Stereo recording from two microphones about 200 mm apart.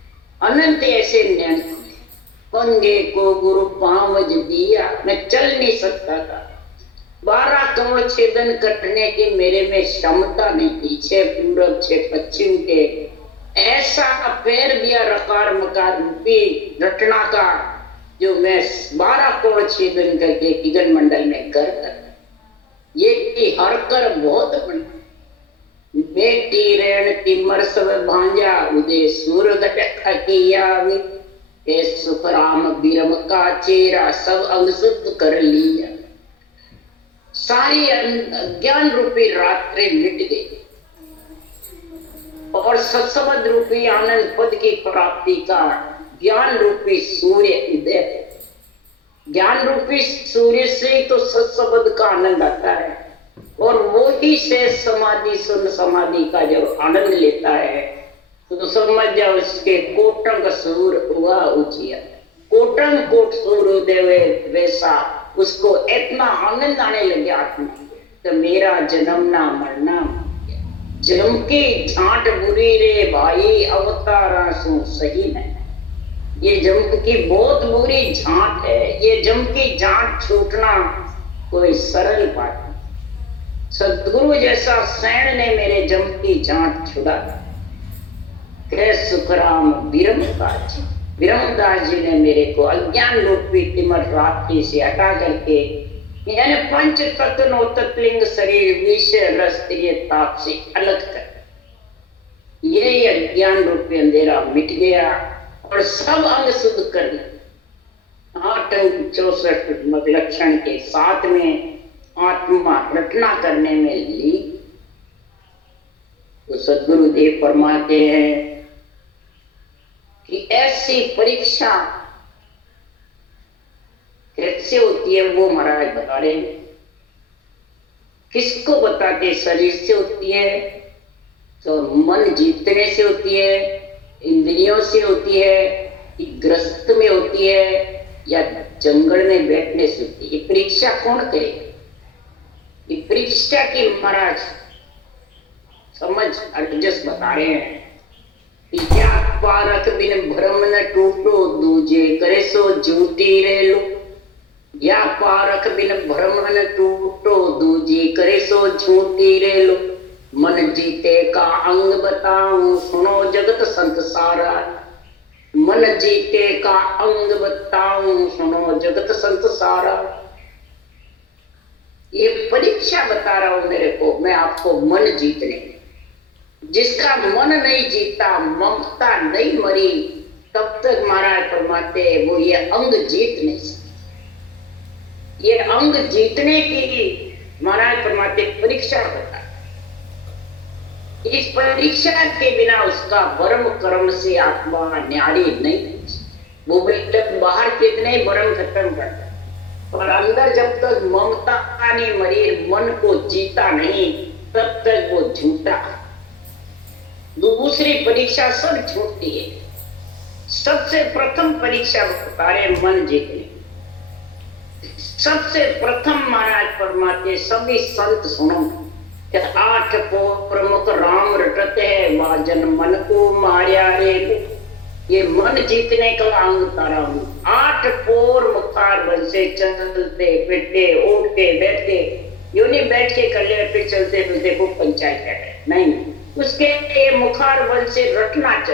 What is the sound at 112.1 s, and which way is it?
A man's voice, 50° left (ahead or behind).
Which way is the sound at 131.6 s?
50° left (ahead or behind).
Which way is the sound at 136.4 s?
50° left (ahead or behind).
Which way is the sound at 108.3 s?
50° left (ahead or behind).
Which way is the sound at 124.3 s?
50° left (ahead or behind).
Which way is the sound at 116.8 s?
55° left (ahead or behind).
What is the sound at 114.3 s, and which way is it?
A man's voice, 50° left (ahead or behind).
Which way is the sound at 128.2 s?
50° left (ahead or behind).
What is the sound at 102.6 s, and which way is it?
A man's voice, 55° left (ahead or behind).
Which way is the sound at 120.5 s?
50° left (ahead or behind).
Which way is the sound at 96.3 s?
50° left (ahead or behind).